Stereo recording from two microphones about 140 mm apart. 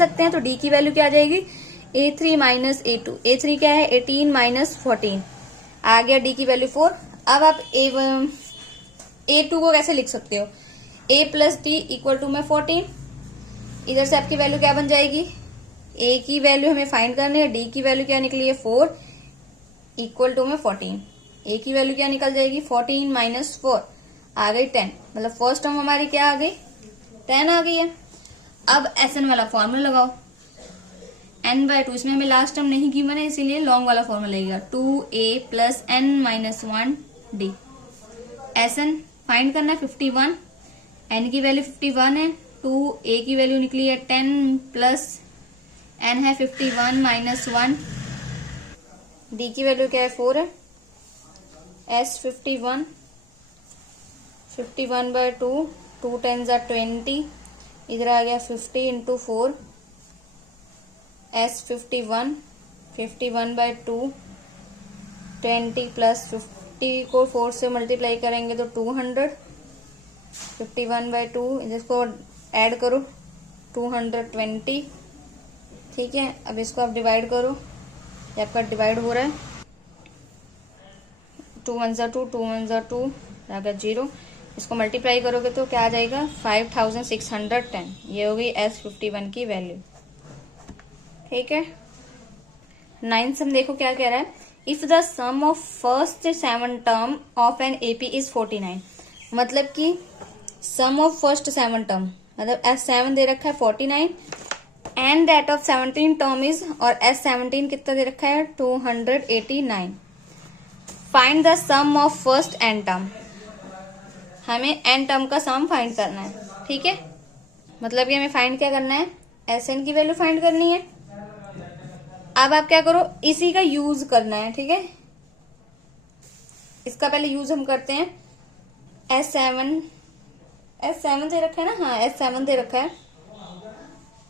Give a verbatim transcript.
सकते हैं, तो डी की वैल्यू क्या आ जाएगी, ए three minus A to. A three क्या है, एटीन माइनस फोर्टीन, आ गया डी की वैल्यू फोर। अब आप ए ए टू को कैसे लिख सकते हो, ए प्लस डी इक्वल टू में फोर्टीन, इधर से आपकी वैल्यू क्या बन जाएगी, ए की वैल्यू हमें फाइंड करनी है, डी की वैल्यू क्या निकली है फोर इक्वल टू में फोर्टीन, ए की वैल्यू क्या निकल जाएगी फोर्टीन माइनस फोर, आ गई टेन, मतलब फर्स्ट टर्म हमारी क्या आ गई, टेन आ गई है। अब एस एन वाला फॉर्मूला लगाओ, एन बाय टू, इसमें हमें लास्ट टर्म नहीं गिवन है इसीलिए लॉन्ग वाला फॉर्मूला लगेगा, to A plus N minus one D. S N find करना है फिफ्टी वन, एन की वैल्यू फिफ्टी वन है, टू ए की वैल्यू निकली है टेन प्लस एन है fifty one minus one, D की वैल्यू क्या है फोर है, S fifty one, fifty one by two, to ten जा ट्वेंटी, इधर आ गया fifty into four, S fifty one, fifty one by two, twenty plus fifty को four से multiply करेंगे तो two hundred, fifty one by two, इसको add करो two hundred twenty, ठीक है। अब इसको आप डिवाइड करो, ये आपका डिवाइड हो रहा है, टू वन जा टू, टू वन जा टू, आ गया जीरो, इसको मल्टीप्लाई करोगे तो क्या आ जाएगा five thousand six hundred ten, ये होगी एस फिफ्टी वन की वैल्यू, ठीक है। नाइन सम देखो क्या कह रहा है, if the some of first seven term of an AP is forty nine, मतलब कि सम ऑफ फर्स्ट सेवन टर्म, मतलब एस सेवन दे रखा है forty nine, and that of seventeen term is, और एस सेवनटीन कितना दे रखा है two hundred eighty nine. Find the some of first N term, हमें एन टर्म का सम फाइंड करना है, ठीक है। मतलब कि हमें फाइंड क्या करना है, एस एन की वैल्यू फाइंड करनी है। अब आप क्या करो, इसी का यूज करना है, ठीक है। इसका पहले यूज हम करते हैं, एस सेवन, एस सेवन दे रखा है ना, हाँ एस सेवन दे रखा है,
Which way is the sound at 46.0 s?
60° right (ahead or behind).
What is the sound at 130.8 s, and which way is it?
A woman's voice, 40° right (ahead or behind).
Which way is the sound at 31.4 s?
60° right (ahead or behind).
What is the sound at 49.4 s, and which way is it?
A woman's voice, 15° right (ahead or behind).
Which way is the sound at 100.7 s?
35° right (ahead or behind).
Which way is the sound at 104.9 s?
15° right (ahead or behind).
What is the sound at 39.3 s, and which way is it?
Speech, 60° right (ahead or behind).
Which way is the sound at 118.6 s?
20° right (ahead or behind).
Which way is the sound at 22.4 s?
20° right (ahead or behind).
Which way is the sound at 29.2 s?
60° right (ahead or behind).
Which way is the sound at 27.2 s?
30° right (ahead or behind).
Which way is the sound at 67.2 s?
25° right (ahead or behind).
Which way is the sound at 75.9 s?
25° right (ahead or behind).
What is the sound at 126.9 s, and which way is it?
A woman's voice, 20° right (ahead or behind).